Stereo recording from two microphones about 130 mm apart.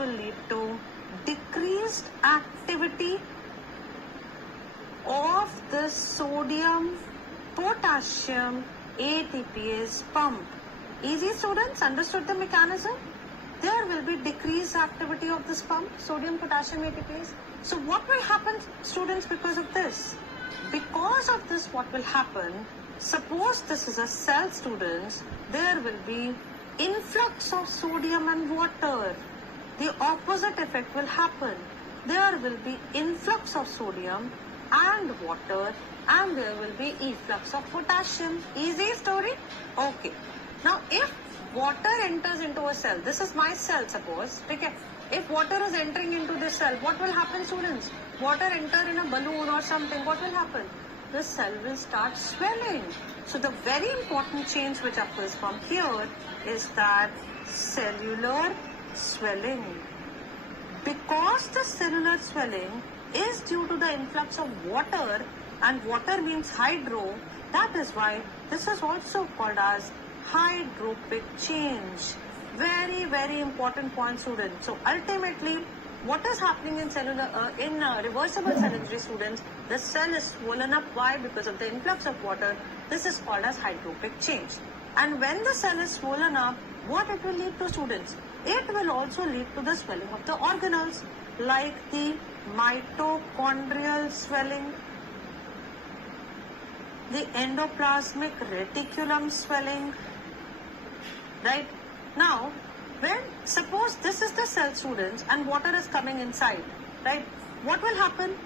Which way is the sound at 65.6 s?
15° left (ahead or behind).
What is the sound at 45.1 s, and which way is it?
A woman's voice, 15° left (ahead or behind).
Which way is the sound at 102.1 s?
15° left (ahead or behind).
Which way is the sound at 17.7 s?
15° left (ahead or behind).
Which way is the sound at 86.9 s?
15° left (ahead or behind).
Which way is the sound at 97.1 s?
15° left (ahead or behind).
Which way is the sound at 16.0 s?
15° left (ahead or behind).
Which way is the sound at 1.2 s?
15° left (ahead or behind).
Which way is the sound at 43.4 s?
15° left (ahead or behind).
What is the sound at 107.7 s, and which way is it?
A woman's voice, 15° left (ahead or behind).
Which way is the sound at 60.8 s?
15° left (ahead or behind).